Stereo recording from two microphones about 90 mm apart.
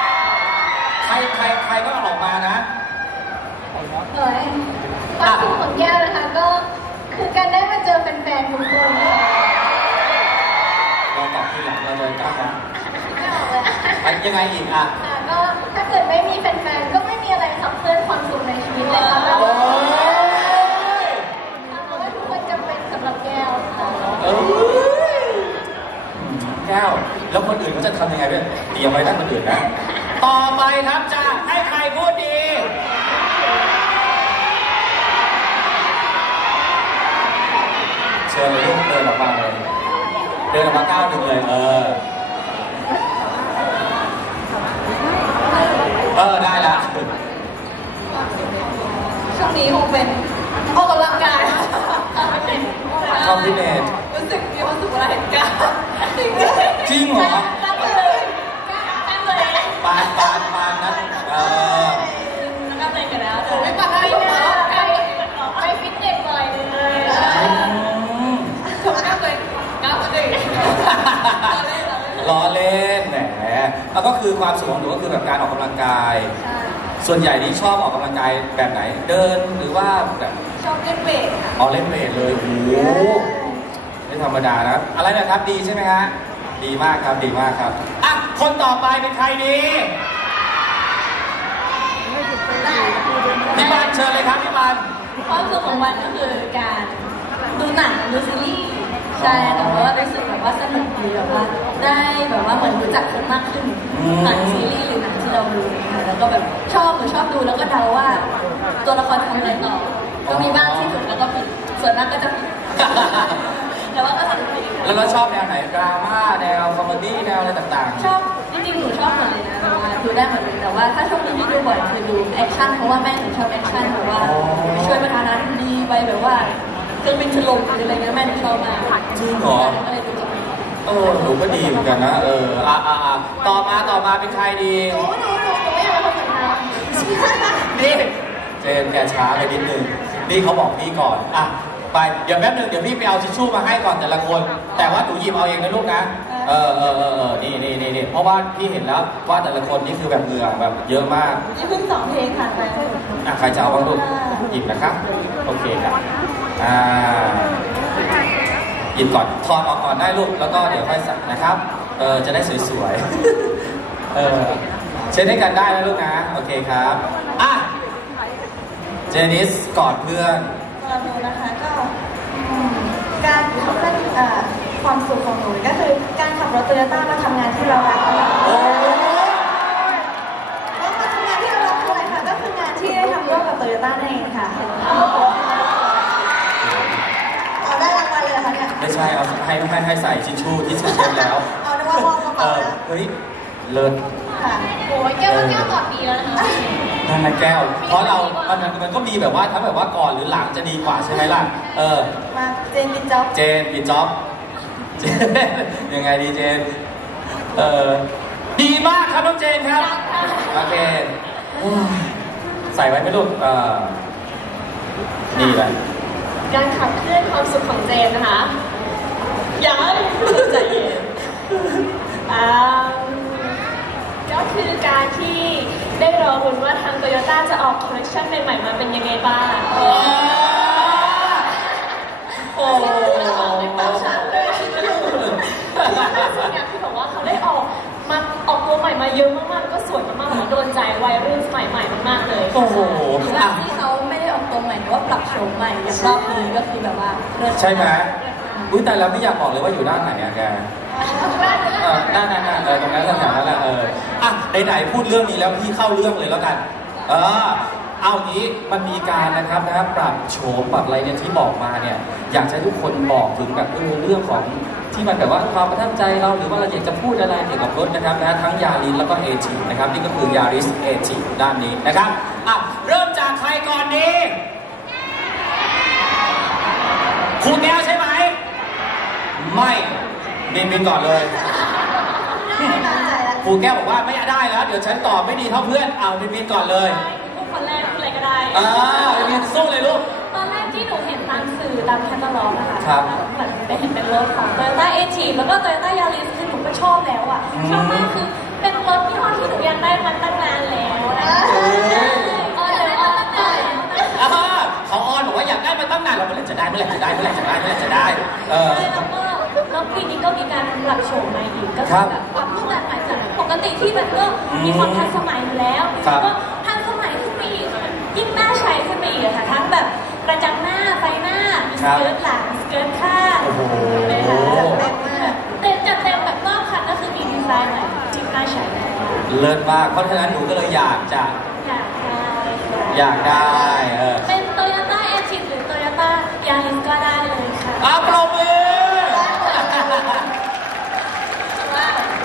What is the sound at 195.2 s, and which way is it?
A man's voice, 20° right (ahead or behind).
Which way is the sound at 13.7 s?
20° right (ahead or behind).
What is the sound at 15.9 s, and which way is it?
Chatter, 20° right (ahead or behind).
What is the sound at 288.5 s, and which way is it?
A woman's voice, 15° right (ahead or behind).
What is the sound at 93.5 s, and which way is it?
Music, 20° right (ahead or behind).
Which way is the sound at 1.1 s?
20° right (ahead or behind).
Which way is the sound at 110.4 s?
25° right (ahead or behind).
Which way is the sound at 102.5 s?
20° right (ahead or behind).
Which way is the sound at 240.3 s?
20° right (ahead or behind).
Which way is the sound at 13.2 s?
20° right (ahead or behind).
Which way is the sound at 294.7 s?
20° right (ahead or behind).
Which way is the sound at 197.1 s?
20° right (ahead or behind).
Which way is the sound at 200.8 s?
20° right (ahead or behind).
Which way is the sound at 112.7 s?
20° right (ahead or behind).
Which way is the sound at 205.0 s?
20° right (ahead or behind).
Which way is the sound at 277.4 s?
20° right (ahead or behind).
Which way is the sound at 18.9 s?
20° right (ahead or behind).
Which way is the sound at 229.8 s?
20° right (ahead or behind).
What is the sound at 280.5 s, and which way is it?
A man's voice, 20° right (ahead or behind).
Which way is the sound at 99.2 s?
20° right (ahead or behind).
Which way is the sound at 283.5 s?
20° right (ahead or behind).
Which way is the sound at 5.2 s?
20° right (ahead or behind).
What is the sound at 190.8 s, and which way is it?
A man's voice, 20° right (ahead or behind).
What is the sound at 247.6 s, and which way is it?
A woman's voice, 20° right (ahead or behind).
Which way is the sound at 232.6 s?
20° right (ahead or behind).